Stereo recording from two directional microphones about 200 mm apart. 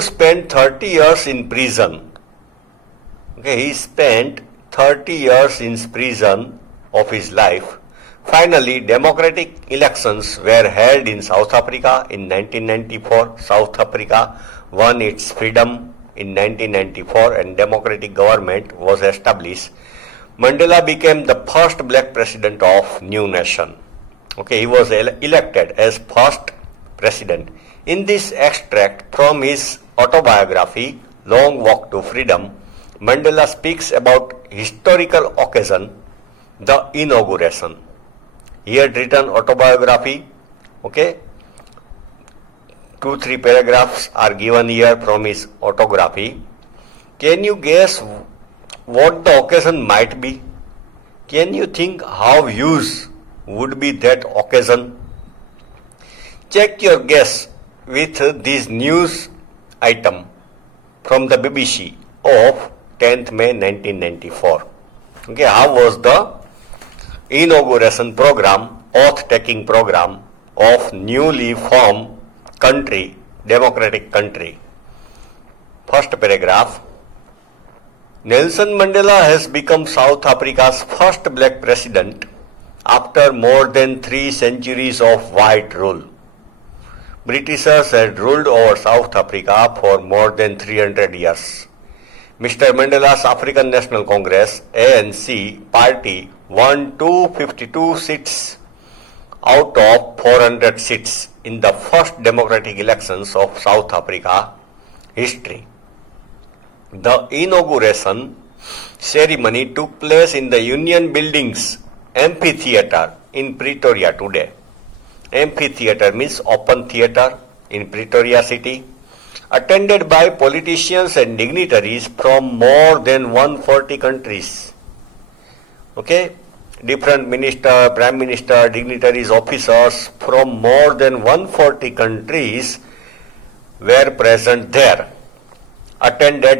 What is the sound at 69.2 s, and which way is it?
A man's voice, 50° right (ahead or behind).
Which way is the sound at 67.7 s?
50° right (ahead or behind).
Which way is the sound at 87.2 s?
50° right (ahead or behind).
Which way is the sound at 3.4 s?
50° right (ahead or behind).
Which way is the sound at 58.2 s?
55° right (ahead or behind).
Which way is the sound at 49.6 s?
55° right (ahead or behind).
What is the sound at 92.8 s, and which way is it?
A man's voice, 55° right (ahead or behind).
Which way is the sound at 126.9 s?
50° right (ahead or behind).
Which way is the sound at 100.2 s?
55° right (ahead or behind).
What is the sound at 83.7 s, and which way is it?
Speech, 55° right (ahead or behind).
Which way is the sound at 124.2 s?
55° right (ahead or behind).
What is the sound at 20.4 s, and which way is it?
A man's voice, 50° right (ahead or behind).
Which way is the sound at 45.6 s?
50° right (ahead or behind).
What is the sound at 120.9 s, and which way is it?
A man's voice, 50° right (ahead or behind).